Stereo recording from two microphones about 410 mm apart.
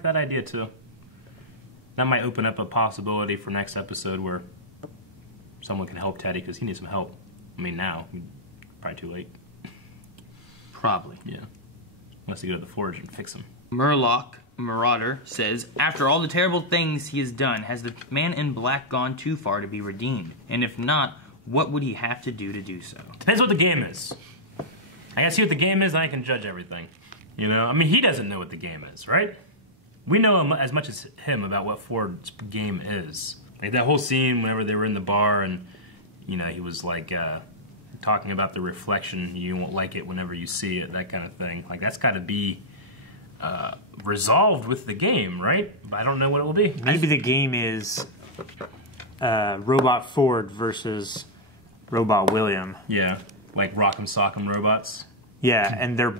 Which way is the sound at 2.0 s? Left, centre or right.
Right.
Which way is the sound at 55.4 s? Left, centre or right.
Centre.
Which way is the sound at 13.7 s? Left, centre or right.
Left.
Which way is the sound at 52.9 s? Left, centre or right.
Right.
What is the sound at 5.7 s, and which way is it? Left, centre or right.
Speech, right.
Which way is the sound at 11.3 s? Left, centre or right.
Right.